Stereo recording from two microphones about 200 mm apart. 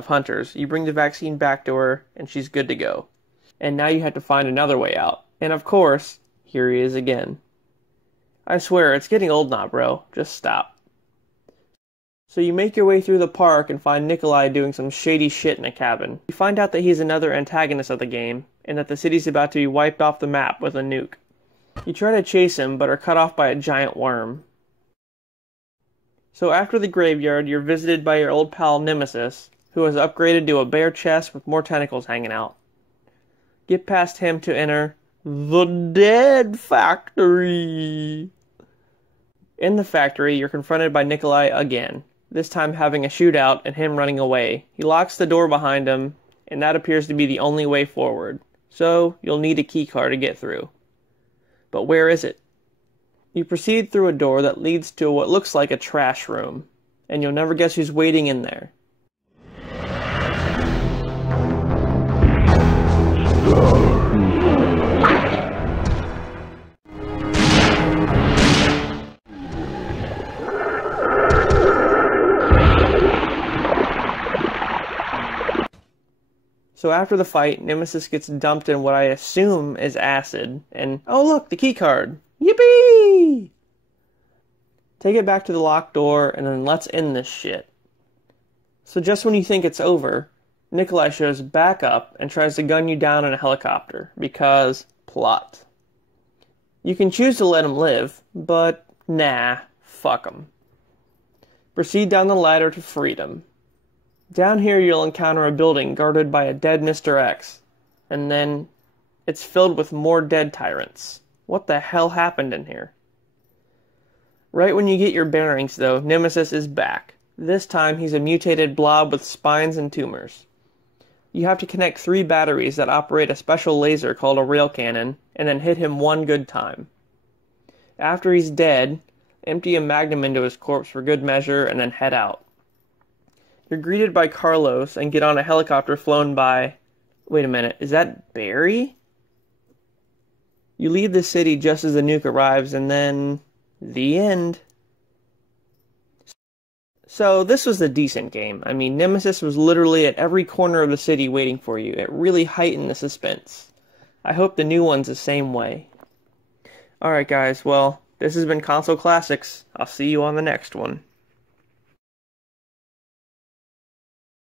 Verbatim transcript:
hunters. You bring the vaccine back to her, and she's good to go. And now you have to find another way out. And of course, here he is again. I swear, it's getting old now, bro. Just stop. So you make your way through the park and find Nikolai doing some shady shit in a cabin. You find out that he's another antagonist of the game, and that the city's about to be wiped off the map with a nuke. You try to chase him, but are cut off by a giant worm. So after the graveyard, you're visited by your old pal Nemesis, who has upgraded to a bare chest with more tentacles hanging out. Get past him to enter the Dead Factory. In the factory, you're confronted by Nikolai again, this time having a shootout and him running away. He locks the door behind him, and that appears to be the only way forward, so you'll need a keycard to get through. But where is it? You proceed through a door that leads to what looks like a trash room, and you'll never guess who's waiting in there. So after the fight, Nemesis gets dumped in what I assume is acid, and oh look, the keycard! Yippee! Take it back to the locked door, and then let's end this shit. So just when you think it's over, Nikolai shows back up and tries to gun you down in a helicopter, because plot. You can choose to let him live, but nah, fuck him. Proceed down the ladder to freedom. Down here you'll encounter a building guarded by a dead Mister X, and then it's filled with more dead tyrants. What the hell happened in here? Right when you get your bearings, though, Nemesis is back. This time he's a mutated blob with spines and tumors. You have to connect three batteries that operate a special laser called a rail cannon, and then hit him one good time. After he's dead, empty a magnum into his corpse for good measure, and then head out. You're greeted by Carlos and get on a helicopter flown by... Wait a minute, is that Barry? You leave the city just as the nuke arrives, and then... the end. So, this was a decent game. I mean, Nemesis was literally at every corner of the city waiting for you. It really heightened the suspense. I hope the new one's the same way. Alright guys, well, this has been Console Classics. I'll see you on the next one.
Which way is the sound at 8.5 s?
10° left (ahead or behind).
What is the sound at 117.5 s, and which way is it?
Speech, 15° left (ahead or behind).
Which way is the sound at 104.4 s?
30° left (ahead or behind).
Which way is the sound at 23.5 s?
10° left (ahead or behind).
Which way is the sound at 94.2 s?
25° left (ahead or behind).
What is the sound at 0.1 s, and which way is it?
Speech, centre (ahead or behind).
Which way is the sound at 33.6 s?
10° left (ahead or behind).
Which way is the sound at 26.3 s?
10° left (ahead or behind).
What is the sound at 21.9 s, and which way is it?
Speech, 10° left (ahead or behind).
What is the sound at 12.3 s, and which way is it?
Speech, 15° left (ahead or behind).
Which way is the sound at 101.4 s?
25° left (ahead or behind).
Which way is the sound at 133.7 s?
10° left (ahead or behind).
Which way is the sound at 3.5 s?
15° left (ahead or behind).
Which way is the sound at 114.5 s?
15° left (ahead or behind).